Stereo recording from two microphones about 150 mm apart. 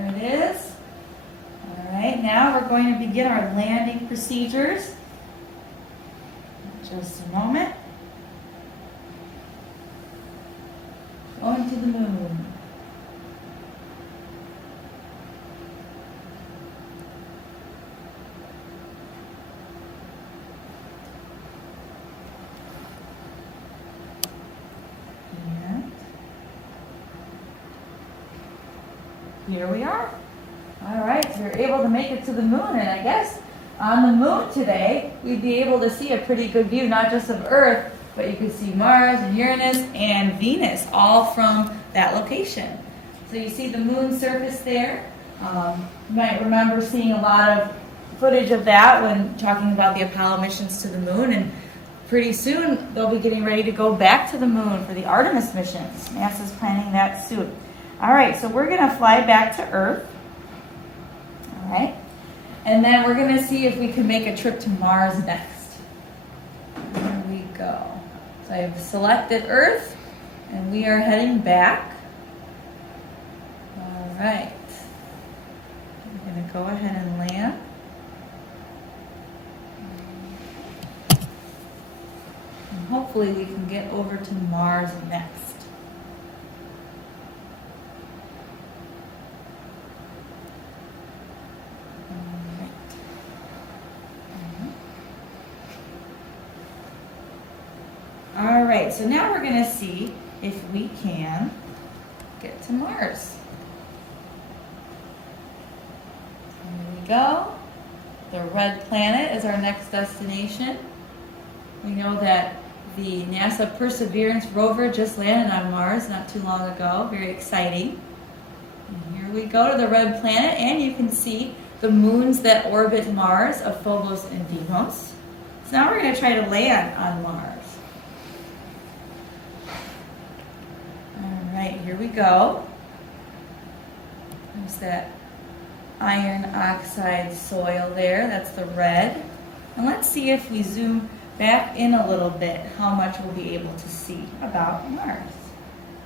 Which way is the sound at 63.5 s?
75° left (ahead or behind).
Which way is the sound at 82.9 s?
85° left.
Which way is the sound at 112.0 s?
90° left.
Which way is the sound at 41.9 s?
90° left.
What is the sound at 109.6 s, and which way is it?
Speech, 90° left.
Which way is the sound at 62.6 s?
55° left (ahead or behind).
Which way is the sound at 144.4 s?
90° left.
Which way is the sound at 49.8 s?
90° right.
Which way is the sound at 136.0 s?
90° left.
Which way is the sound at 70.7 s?
90° left.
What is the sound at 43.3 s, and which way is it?
A woman's voice, 80° left.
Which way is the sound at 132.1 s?
90° left.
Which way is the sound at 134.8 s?
90° left.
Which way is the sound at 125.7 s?
90° left.